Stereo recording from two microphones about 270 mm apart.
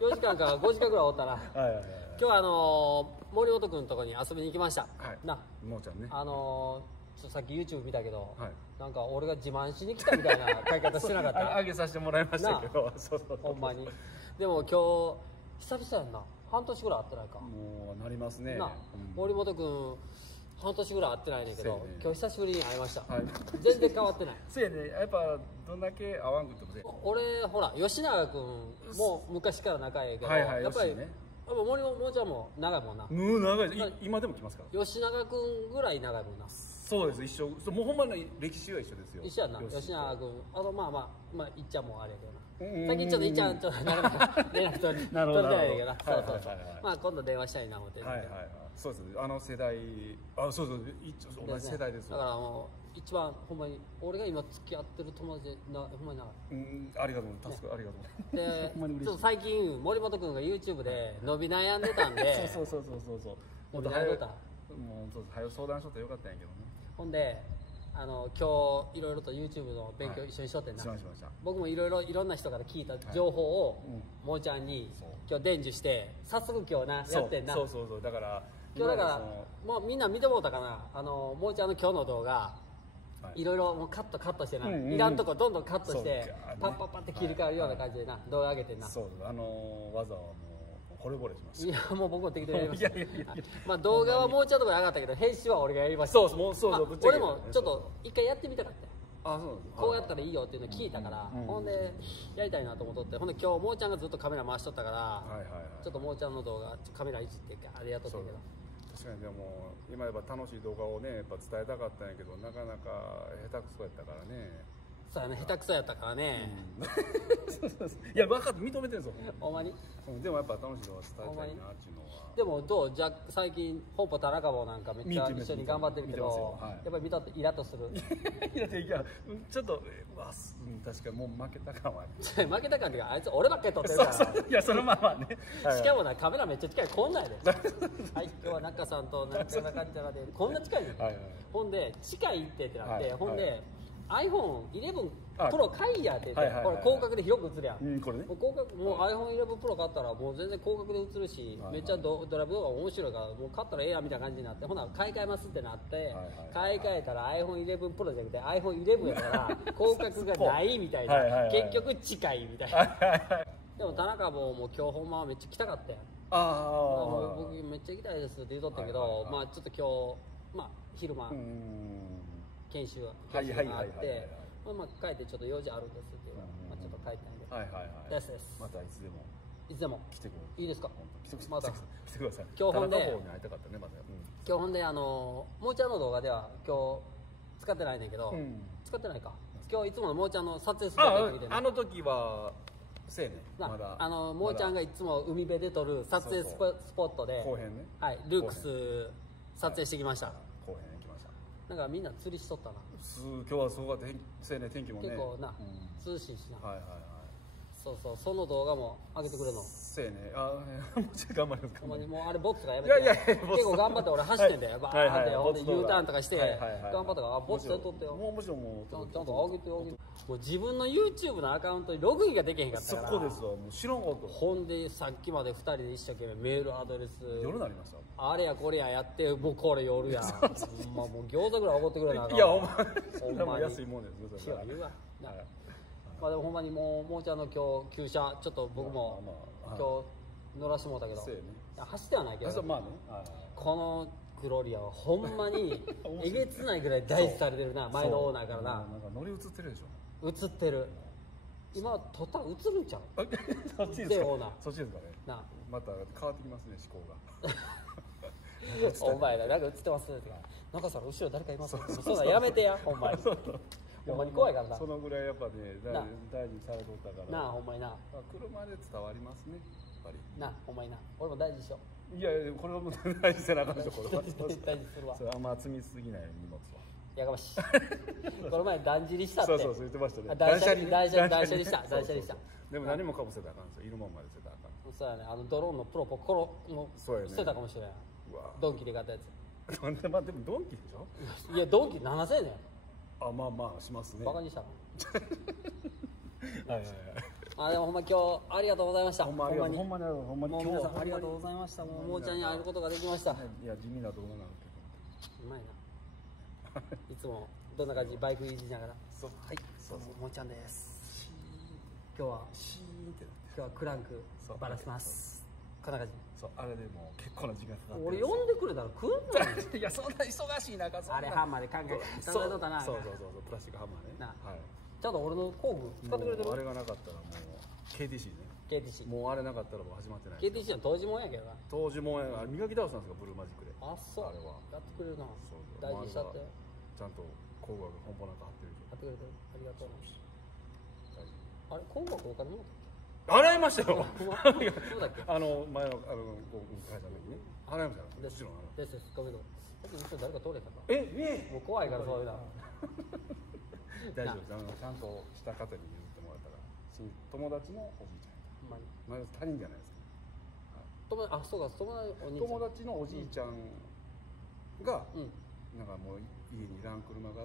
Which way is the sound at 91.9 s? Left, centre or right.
Centre.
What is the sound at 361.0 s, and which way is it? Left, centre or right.
A man's voice, centre.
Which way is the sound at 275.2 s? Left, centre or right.
Centre.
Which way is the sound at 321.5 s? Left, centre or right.
Centre.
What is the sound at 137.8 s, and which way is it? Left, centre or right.
A man's voice, centre.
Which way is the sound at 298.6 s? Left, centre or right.
Centre.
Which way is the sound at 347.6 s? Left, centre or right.
Centre.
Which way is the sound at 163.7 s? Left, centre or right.
Centre.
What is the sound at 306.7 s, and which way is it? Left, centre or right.
A man's voice, centre.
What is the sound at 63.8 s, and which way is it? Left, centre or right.
Speech, centre.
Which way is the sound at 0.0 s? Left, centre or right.
Centre.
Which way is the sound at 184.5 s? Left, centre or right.
Centre.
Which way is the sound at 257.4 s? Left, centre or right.
Centre.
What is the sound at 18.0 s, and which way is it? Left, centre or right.
A man's voice, centre.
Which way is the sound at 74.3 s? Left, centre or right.
Centre.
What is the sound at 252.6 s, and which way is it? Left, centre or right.
Speech, centre.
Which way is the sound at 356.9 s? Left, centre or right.
Centre.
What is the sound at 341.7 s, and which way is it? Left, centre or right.
Speech, centre.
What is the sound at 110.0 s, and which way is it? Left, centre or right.
A man's voice, centre.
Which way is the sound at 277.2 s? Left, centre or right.
Centre.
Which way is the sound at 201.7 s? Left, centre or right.
Centre.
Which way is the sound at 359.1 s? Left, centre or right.
Centre.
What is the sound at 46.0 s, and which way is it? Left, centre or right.
Speech, centre.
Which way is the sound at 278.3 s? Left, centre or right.
Centre.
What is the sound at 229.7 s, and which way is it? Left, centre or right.
A man's voice, centre.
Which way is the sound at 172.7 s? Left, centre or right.
Centre.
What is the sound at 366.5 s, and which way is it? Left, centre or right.
A man's voice, centre.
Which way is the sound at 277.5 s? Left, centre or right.
Centre.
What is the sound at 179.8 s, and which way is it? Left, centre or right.
A man's voice, centre.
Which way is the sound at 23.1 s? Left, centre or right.
Centre.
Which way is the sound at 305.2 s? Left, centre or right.
Centre.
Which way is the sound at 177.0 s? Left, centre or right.
Centre.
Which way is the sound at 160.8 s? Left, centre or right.
Centre.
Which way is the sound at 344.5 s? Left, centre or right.
Centre.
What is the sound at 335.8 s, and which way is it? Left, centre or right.
Speech, centre.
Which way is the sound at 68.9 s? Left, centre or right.
Centre.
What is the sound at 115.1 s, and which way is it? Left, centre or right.
A man's voice, centre.